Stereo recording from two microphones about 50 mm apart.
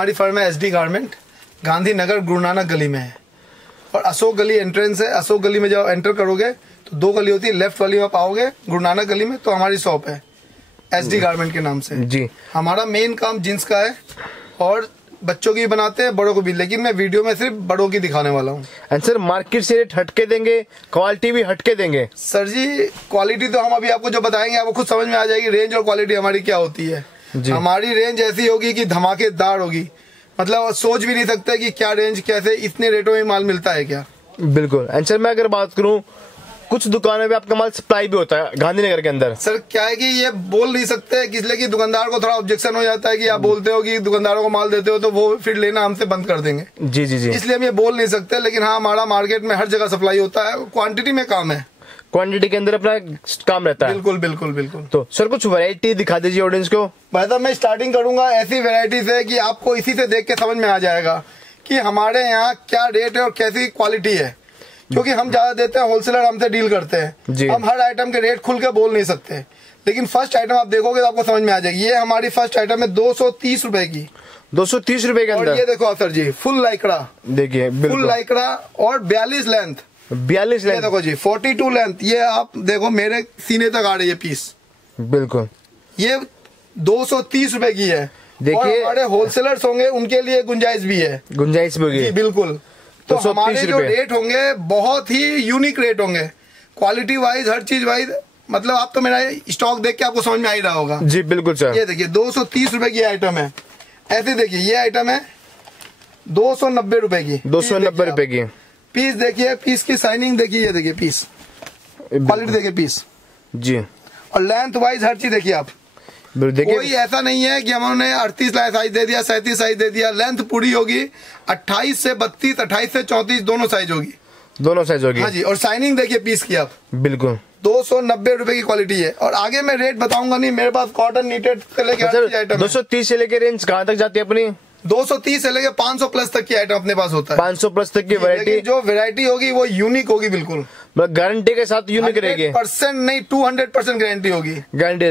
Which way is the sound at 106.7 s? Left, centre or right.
Left.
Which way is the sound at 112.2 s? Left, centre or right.
Left.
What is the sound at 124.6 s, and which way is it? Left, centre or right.
Speech, centre.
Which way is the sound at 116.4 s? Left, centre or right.
Centre.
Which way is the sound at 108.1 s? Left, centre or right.
Centre.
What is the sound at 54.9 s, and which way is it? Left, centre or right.
Speech, left.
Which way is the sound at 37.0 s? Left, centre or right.
Centre.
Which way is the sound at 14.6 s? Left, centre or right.
Centre.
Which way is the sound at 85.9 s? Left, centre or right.
Centre.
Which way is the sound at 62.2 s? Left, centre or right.
Centre.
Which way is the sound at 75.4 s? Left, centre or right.
Left.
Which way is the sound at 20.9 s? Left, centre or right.
Centre.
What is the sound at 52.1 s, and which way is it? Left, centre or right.
Speech, centre.